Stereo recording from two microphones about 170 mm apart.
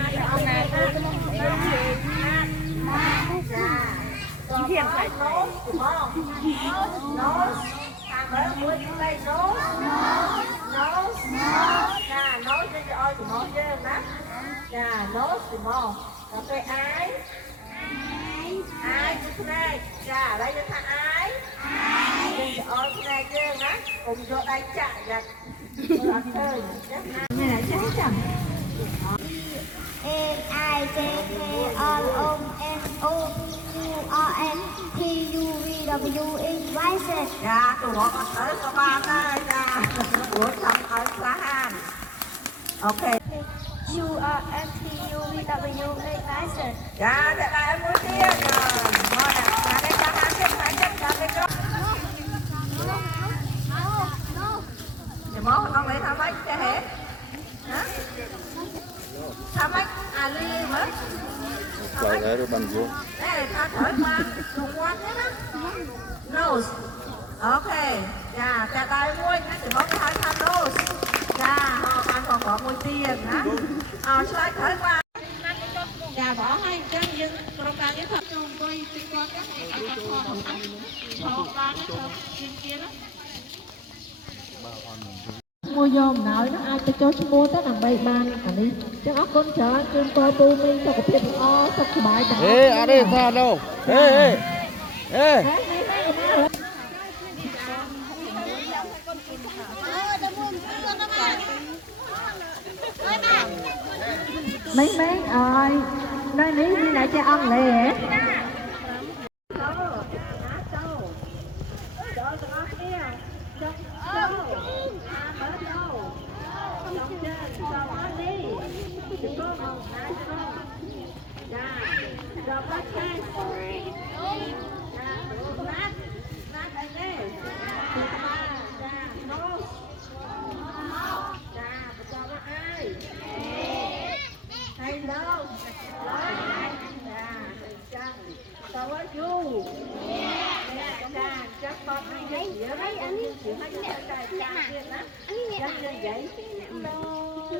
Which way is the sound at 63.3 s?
15° left (ahead or behind).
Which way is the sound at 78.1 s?
80° right.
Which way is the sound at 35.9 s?
10° left (ahead or behind).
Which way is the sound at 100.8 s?
30° right (ahead or behind).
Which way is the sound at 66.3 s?
15° left (ahead or behind).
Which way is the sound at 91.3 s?
40° left (ahead or behind).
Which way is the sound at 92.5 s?
10° left (ahead or behind).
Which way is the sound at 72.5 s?
15° left (ahead or behind).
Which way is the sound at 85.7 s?
35° left (ahead or behind).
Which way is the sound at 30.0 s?
10° left (ahead or behind).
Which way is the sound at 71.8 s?
20° left (ahead or behind).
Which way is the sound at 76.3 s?
55° right (ahead or behind).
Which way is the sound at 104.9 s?
20° left (ahead or behind).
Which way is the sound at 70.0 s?
20° left (ahead or behind).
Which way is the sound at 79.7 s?
55° right (ahead or behind).